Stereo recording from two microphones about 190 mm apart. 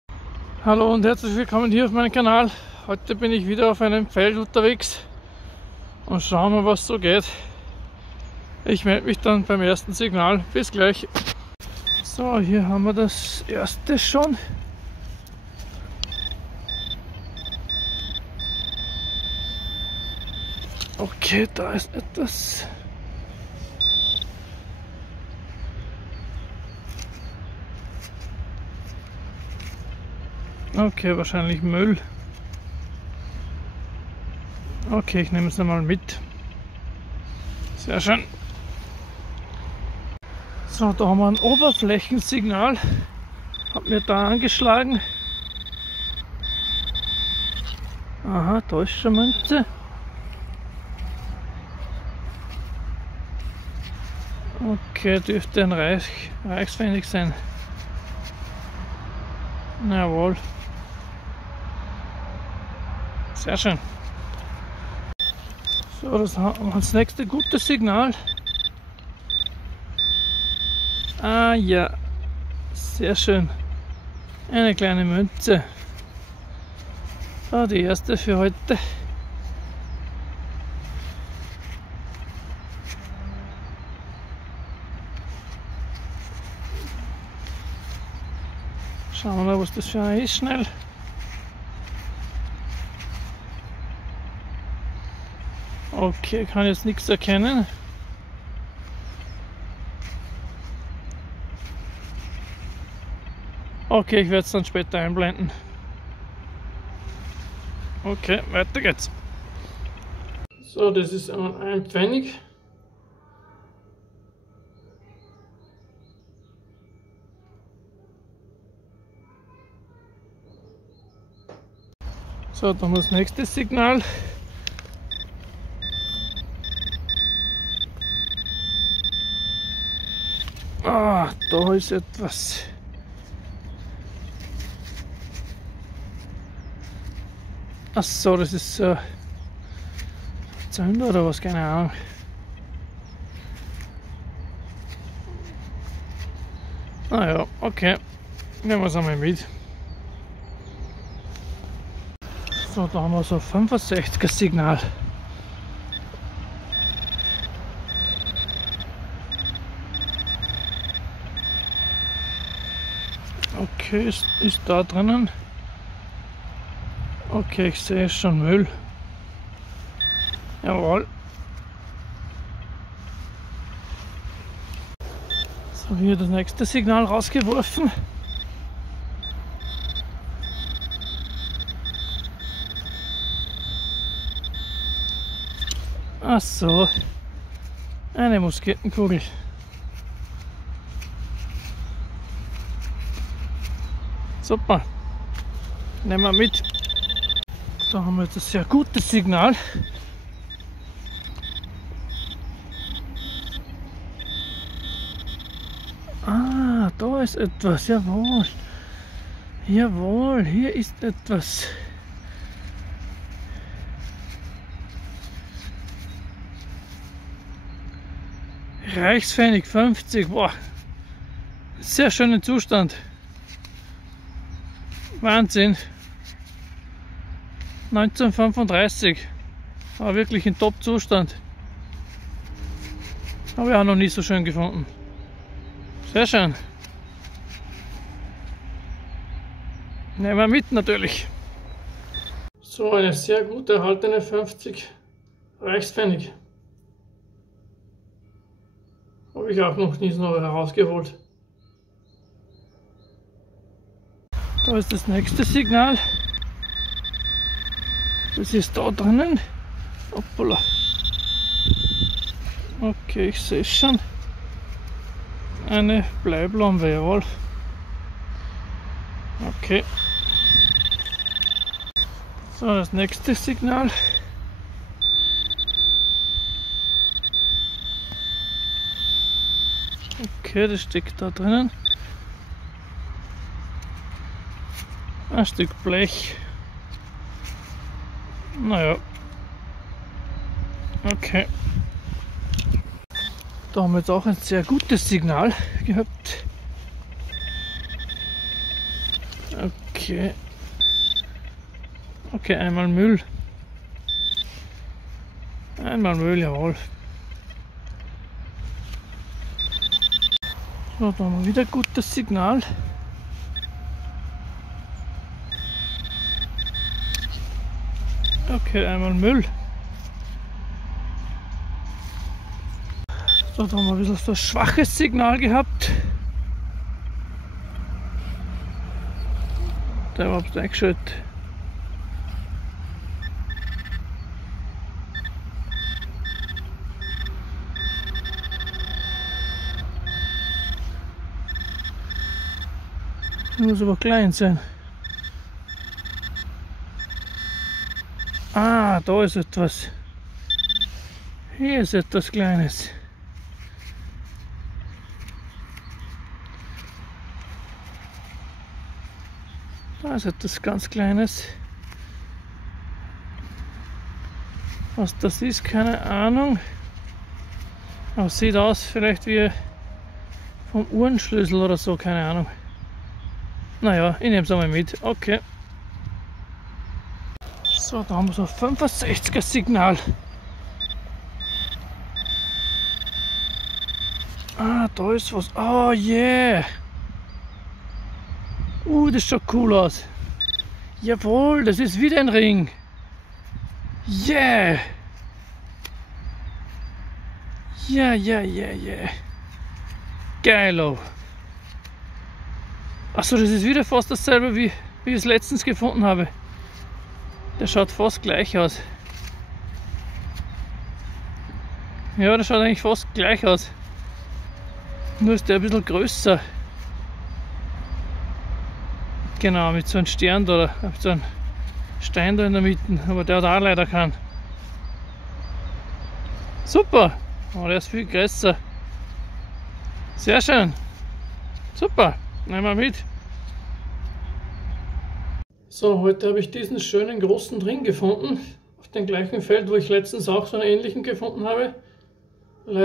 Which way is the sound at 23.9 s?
25° right (ahead or behind).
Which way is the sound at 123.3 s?
5° right (ahead or behind).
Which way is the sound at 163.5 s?
5° left (ahead or behind).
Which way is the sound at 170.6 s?
5° right (ahead or behind).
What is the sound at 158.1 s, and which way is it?
Vehicle, 20° right (ahead or behind).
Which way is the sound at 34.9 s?
10° right (ahead or behind).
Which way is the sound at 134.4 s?
20° right (ahead or behind).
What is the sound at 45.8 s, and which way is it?
Vehicle, 20° right (ahead or behind).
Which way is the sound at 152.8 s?
Centre (ahead or behind).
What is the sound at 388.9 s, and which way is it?
Speech, 5° right (ahead or behind).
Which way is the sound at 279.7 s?
30° right (ahead or behind).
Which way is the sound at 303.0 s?
Centre (ahead or behind).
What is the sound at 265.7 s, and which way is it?
Speech, 5° right (ahead or behind).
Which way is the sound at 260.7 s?
30° right (ahead or behind).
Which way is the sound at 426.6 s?
Centre (ahead or behind).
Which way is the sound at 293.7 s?
5° right (ahead or behind).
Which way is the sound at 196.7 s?
30° right (ahead or behind).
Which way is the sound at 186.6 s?
Centre (ahead or behind).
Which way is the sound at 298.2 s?
15° right (ahead or behind).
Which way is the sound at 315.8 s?
15° right (ahead or behind).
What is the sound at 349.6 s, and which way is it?
Speech, 5° right (ahead or behind).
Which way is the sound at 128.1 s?
25° right (ahead or behind).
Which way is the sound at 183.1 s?
20° right (ahead or behind).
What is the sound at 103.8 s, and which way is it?
Speech, 5° right (ahead or behind).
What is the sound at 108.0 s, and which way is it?
Speech, centre (ahead or behind).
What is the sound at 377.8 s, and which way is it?
Speech, centre (ahead or behind).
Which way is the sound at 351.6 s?
10° right (ahead or behind).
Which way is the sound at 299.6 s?
5° right (ahead or behind).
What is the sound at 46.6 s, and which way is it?
Vehicle, 25° right (ahead or behind).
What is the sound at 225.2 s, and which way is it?
Speech, centre (ahead or behind).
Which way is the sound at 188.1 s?
5° right (ahead or behind).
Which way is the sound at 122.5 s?
25° right (ahead or behind).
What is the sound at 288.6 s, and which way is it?
Speech, 5° right (ahead or behind).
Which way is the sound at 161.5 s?
15° left (ahead or behind).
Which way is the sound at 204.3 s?
30° right (ahead or behind).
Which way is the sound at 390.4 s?
20° right (ahead or behind).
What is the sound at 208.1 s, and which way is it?
Speech, 30° right (ahead or behind).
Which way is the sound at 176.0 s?
5° right (ahead or behind).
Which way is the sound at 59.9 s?
5° right (ahead or behind).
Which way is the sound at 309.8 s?
30° right (ahead or behind).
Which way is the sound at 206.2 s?
5° right (ahead or behind).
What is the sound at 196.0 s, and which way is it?
Speech, centre (ahead or behind).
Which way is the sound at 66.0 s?
Centre (ahead or behind).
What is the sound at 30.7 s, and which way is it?
Speech, 10° right (ahead or behind).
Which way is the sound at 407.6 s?
Centre (ahead or behind).